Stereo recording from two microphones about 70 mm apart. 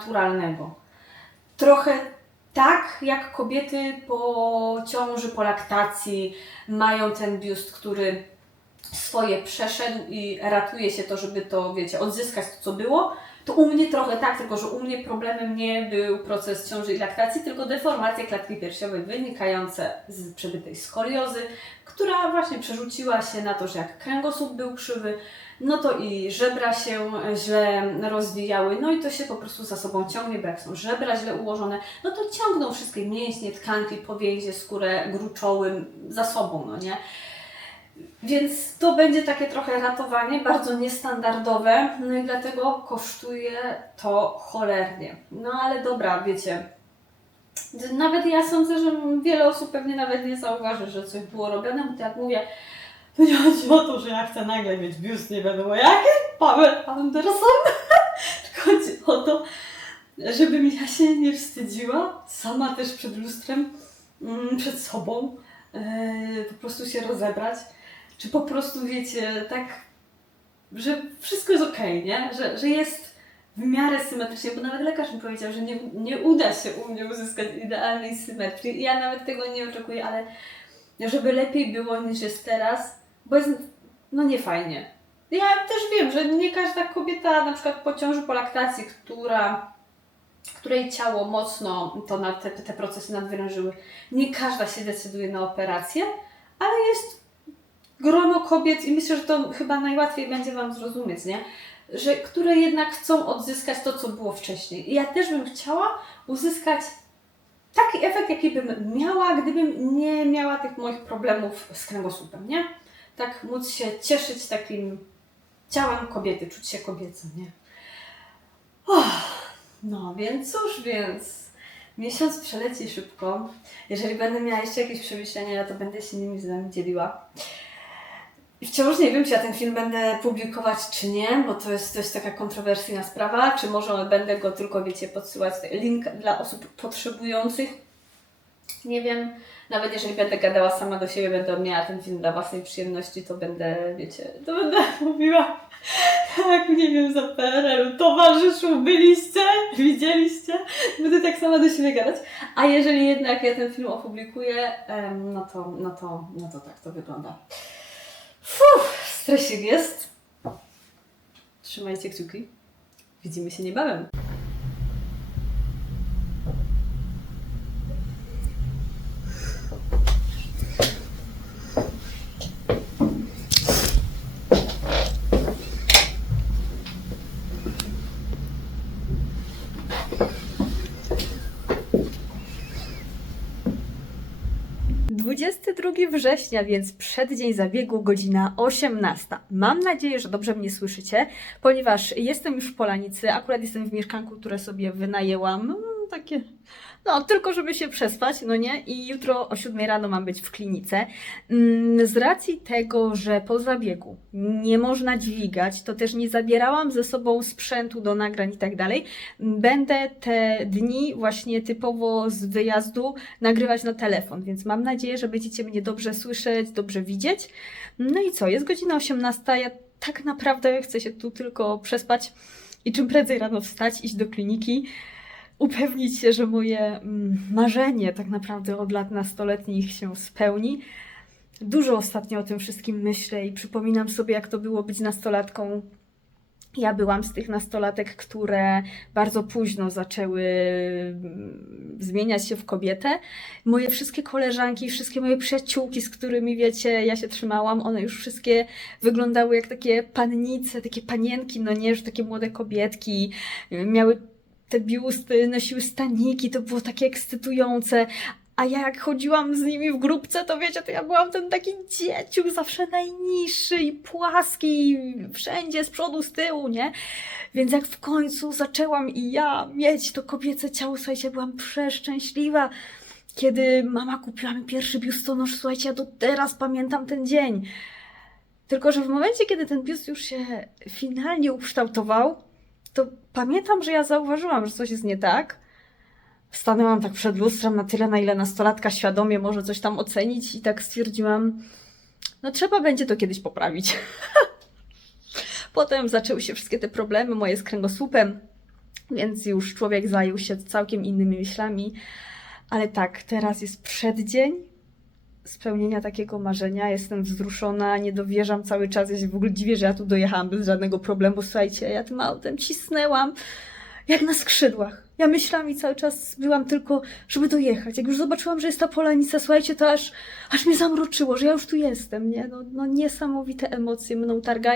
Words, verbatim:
naturalnego. Trochę tak jak kobiety po ciąży, po laktacji mają ten biust, który swoje przeszedł i ratuje się to, żeby to, wiecie, odzyskać to, co było. To u mnie trochę tak, tylko że u mnie problemem nie był proces ciąży i laktacji, tylko deformacje klatki piersiowej wynikające z przebytej skoliozy, która właśnie przerzuciła się na to, że jak kręgosłup był krzywy, no to i żebra się źle rozwijały, no i to się po prostu za sobą ciągnie, bo jak są żebra źle ułożone, no to ciągną wszystkie mięśnie, tkanki, powięzie, skórę gruczoły za sobą, no nie? Więc to będzie takie trochę ratowanie, bardzo niestandardowe, no i dlatego kosztuje to cholernie. No ale dobra, wiecie, nawet ja sądzę, że wiele osób pewnie nawet nie zauważy, że coś było robione, bo tak mówię, to nie chodzi o to, że ja chcę nagle mieć biust, nie wiadomo jaki, Paweł Anderson, tylko chodzi o to, żebym ja się nie wstydziła, sama też przed lustrem, przed sobą, yy, po prostu się rozebrać. Czy po prostu, wiecie, tak, że wszystko jest okej, okay, nie? Że, że jest w miarę symetrycznie, bo nawet lekarz mi powiedział, że nie, nie uda się u mnie uzyskać idealnej symetrii. Ja nawet tego nie oczekuję, ale żeby lepiej było niż jest teraz, bo jest, no nie fajnie. Ja też wiem, że nie każda kobieta, na przykład po ciąży, po laktacji, która, której ciało mocno to na te, te procesy nadwyrężyły, nie każda się decyduje na operację, ale jest grono kobiet i myślę, że to chyba najłatwiej będzie Wam zrozumieć, nie? Że które jednak chcą odzyskać to, co było wcześniej. I ja też bym chciała uzyskać taki efekt, jaki bym miała, gdybym nie miała tych moich problemów z kręgosłupem, nie? Tak móc się cieszyć takim ciałem kobiety, czuć się kobieco, nie? Oh, no więc cóż, więc miesiąc przeleci szybko. Jeżeli będę miała jeszcze jakieś przemyślenia, to będę się nimi z Wami dzieliła. I wciąż nie wiem, czy ja ten film będę publikować, czy nie, bo to jest dość taka kontrowersyjna sprawa, czy może będę go tylko, wiecie, podsyłać link dla osób potrzebujących. Nie wiem, nawet jeżeli będę gadała sama do siebie, będę miała ten film dla własnej przyjemności, to będę, wiecie, to będę mówiła, tak, nie wiem, za P R L-u towarzyszu byliście, widzieliście, będę tak sama do siebie gadać. A jeżeli jednak ja ten film opublikuję, no to, no to, no to tak to wygląda. Fuh, stresik jest. Trzymajcie kciuki. Widzimy się niebawem. dwudziestego drugiego września, więc przeddzień zabiegu, godzina osiemnasta. Mam nadzieję, że dobrze mnie słyszycie, ponieważ jestem już w Polanicy, akurat jestem w mieszkanku, które sobie wynajęłam, no, takie, no tylko żeby się przespać, no nie? I jutro o siódmej rano mam być w klinice. Z racji tego, że po zabiegu nie można dźwigać, to też nie zabierałam ze sobą sprzętu do nagrań i tak dalej. Będę te dni właśnie typowo z wyjazdu nagrywać na telefon, więc mam nadzieję, że będziecie mnie dobrze słyszeć, dobrze widzieć. No i co, jest godzina osiemnasta, ja tak naprawdę chcę się tu tylko przespać i czym prędzej rano wstać, iść do kliniki, upewnić się, że moje marzenie tak naprawdę od lat nastoletnich się spełni. Dużo ostatnio o tym wszystkim myślę i przypominam sobie, jak to było być nastolatką. Ja byłam z tych nastolatek, które bardzo późno zaczęły zmieniać się w kobietę. Moje wszystkie koleżanki, wszystkie moje przyjaciółki, z którymi, wiecie, ja się trzymałam, one już wszystkie wyglądały jak takie pannice, takie panienki, no nie, że takie młode kobietki, miały te biusty, nosiły staniki, to było takie ekscytujące. A ja jak chodziłam z nimi w grupce, to wiecie, to ja byłam ten taki dzieciuk, zawsze najniższy i płaski, wszędzie z przodu, z tyłu, nie? Więc jak w końcu zaczęłam i ja mieć to kobiece ciało, słuchajcie, byłam przeszczęśliwa. Kiedy mama kupiła mi pierwszy biustonosz, słuchajcie, ja do teraz pamiętam ten dzień. Tylko że w momencie, kiedy ten biust już się finalnie ukształtował, to pamiętam, że ja zauważyłam, że coś jest nie tak. Stanęłam tak przed lustrem na tyle, na ile nastolatka świadomie może coś tam ocenić i tak stwierdziłam, no trzeba będzie to kiedyś poprawić. Potem zaczęły się wszystkie te problemy moje z kręgosłupem, więc już człowiek zajął się całkiem innymi myślami. Ale tak, teraz jest przeddzień spełnienia takiego marzenia. Jestem wzruszona, nie dowierzam cały czas. Ja się w ogóle dziwię, że ja tu dojechałam bez żadnego problemu. Słuchajcie, ja tym autem cisnęłam jak na skrzydłach. Ja myślałam i cały czas byłam tylko, żeby dojechać. Jak już zobaczyłam, że jest ta Polanica, słuchajcie, to aż, aż mnie zamroczyło, że ja już tu jestem, nie? No, no niesamowite emocje mną targają.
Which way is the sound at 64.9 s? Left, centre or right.
Centre.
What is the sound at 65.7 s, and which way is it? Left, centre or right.
A woman's voice, centre.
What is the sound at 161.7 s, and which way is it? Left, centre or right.
A woman's voice, centre.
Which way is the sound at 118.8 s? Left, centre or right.
Centre.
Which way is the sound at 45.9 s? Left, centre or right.
Centre.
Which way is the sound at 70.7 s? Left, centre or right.
Centre.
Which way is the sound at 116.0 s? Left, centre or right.
Centre.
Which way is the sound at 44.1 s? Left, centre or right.
Centre.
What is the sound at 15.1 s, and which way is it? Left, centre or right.
Speech, centre.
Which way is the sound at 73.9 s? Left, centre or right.
Centre.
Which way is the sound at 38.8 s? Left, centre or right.
Centre.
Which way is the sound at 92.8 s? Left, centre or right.
Centre.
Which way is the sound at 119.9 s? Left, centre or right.
Centre.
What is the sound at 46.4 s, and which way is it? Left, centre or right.
Speech, centre.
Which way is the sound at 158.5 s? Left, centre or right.
Centre.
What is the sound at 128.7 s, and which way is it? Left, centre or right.
Speech, centre.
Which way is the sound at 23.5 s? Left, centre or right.
Centre.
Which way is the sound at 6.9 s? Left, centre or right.
Centre.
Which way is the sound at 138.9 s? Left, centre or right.
Centre.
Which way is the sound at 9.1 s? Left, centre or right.
Centre.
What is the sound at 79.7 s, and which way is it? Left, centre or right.
A woman's voice, centre.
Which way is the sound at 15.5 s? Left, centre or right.
Centre.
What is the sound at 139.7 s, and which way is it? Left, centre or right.
A woman's voice, centre.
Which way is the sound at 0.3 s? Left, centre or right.
Centre.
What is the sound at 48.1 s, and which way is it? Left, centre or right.
A woman's voice, centre.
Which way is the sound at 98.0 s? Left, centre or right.
Centre.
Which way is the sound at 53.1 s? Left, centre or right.
Centre.